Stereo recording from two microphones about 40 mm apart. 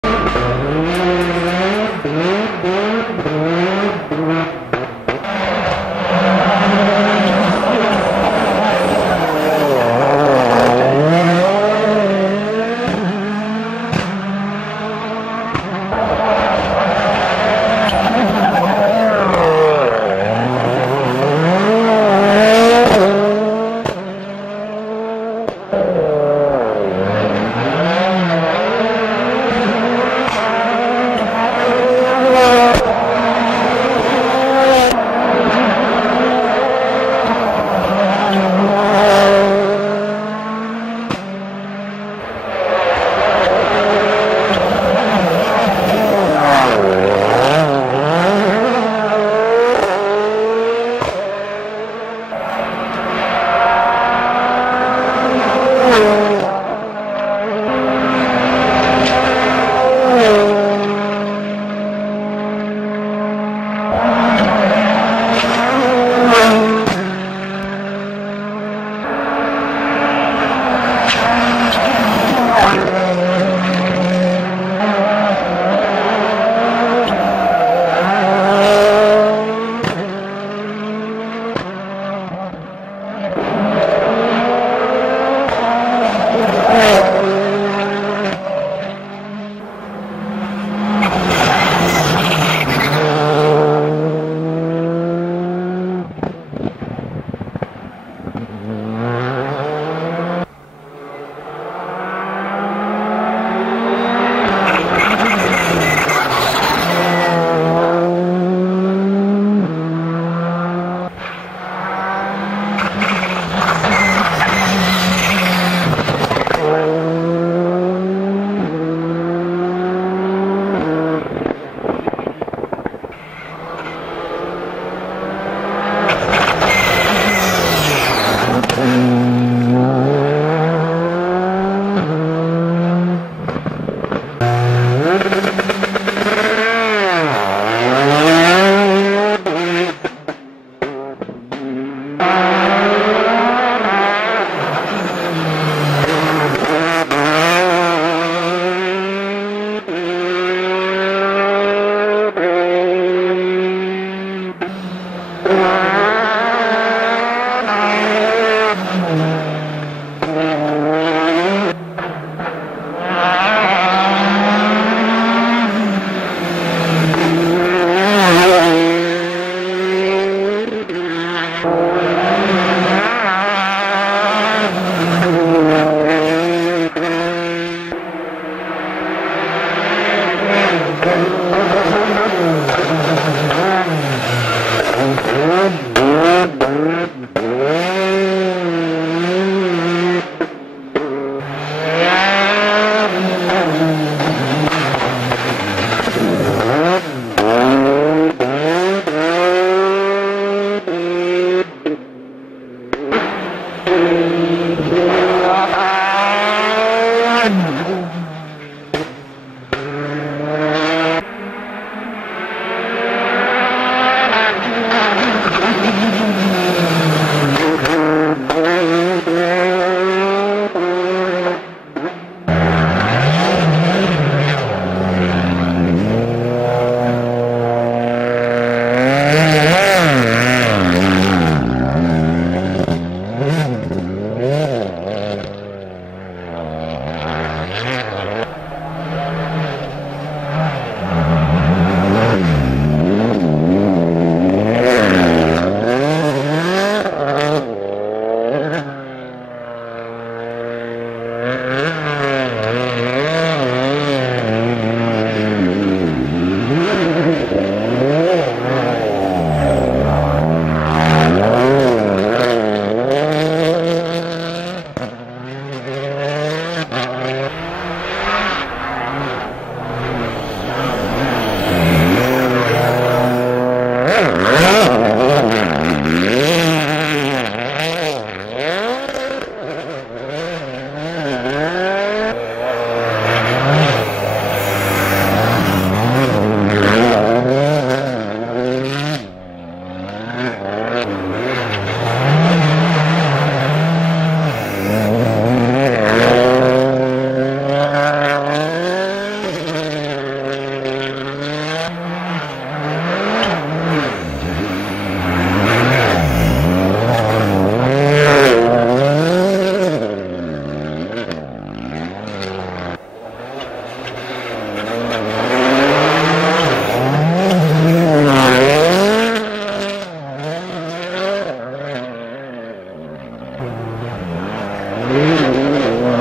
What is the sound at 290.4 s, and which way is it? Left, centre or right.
Vehicle, left.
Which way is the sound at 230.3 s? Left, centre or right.
Left.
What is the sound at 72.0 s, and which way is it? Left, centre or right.
Vehicle, centre.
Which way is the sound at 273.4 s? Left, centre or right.
Left.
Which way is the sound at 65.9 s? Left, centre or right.
Left.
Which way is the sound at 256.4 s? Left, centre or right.
Left.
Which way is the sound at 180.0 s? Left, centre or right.
Left.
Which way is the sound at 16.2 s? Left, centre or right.
Left.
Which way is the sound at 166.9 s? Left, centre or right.
Left.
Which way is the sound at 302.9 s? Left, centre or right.
Left.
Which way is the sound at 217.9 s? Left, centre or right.
Centre.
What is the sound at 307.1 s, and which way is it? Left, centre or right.
Vehicle, centre.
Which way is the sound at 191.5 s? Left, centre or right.
Left.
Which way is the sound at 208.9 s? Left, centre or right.
Left.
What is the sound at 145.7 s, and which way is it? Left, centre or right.
Vehicle, centre.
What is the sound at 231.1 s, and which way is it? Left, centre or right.
Vehicle, left.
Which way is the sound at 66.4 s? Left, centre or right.
Centre.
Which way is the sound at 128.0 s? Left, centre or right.
Left.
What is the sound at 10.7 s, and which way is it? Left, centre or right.
Vehicle, left.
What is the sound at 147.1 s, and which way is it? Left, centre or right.
Vehicle, left.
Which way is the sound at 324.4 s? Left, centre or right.
Left.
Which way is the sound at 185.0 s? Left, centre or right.
Left.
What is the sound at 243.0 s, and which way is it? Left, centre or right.
Vehicle, left.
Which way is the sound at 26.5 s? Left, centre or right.
Left.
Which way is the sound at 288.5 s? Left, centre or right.
Left.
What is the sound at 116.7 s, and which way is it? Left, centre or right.
Vehicle, left.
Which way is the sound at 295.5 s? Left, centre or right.
Left.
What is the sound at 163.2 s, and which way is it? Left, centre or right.
Vehicle, left.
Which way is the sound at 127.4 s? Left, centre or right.
Centre.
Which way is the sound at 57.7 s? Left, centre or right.
Left.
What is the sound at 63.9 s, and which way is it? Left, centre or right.
Vehicle, left.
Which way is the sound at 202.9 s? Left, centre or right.
Left.